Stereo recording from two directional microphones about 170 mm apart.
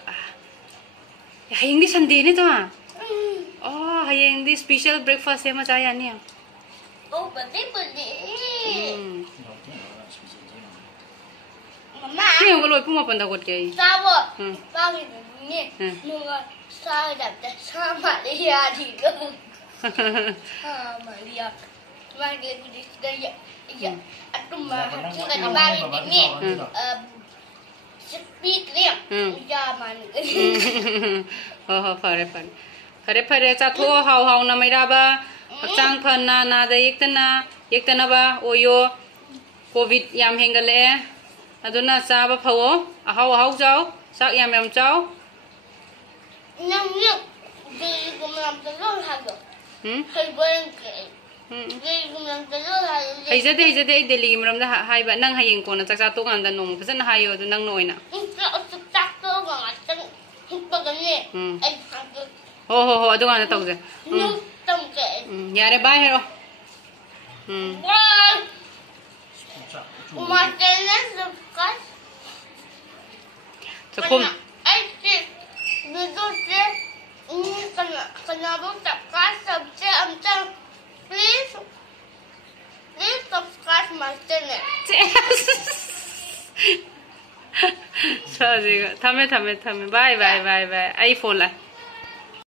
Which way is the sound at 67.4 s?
5° right (ahead or behind).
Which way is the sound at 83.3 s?
20° left (ahead or behind).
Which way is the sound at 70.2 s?
30° left (ahead or behind).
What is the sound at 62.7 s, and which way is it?
A man's voice, centre (ahead or behind).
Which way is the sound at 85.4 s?
30° right (ahead or behind).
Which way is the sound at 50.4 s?
35° left (ahead or behind).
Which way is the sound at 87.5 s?
5° right (ahead or behind).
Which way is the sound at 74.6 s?
30° left (ahead or behind).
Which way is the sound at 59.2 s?
5° left (ahead or behind).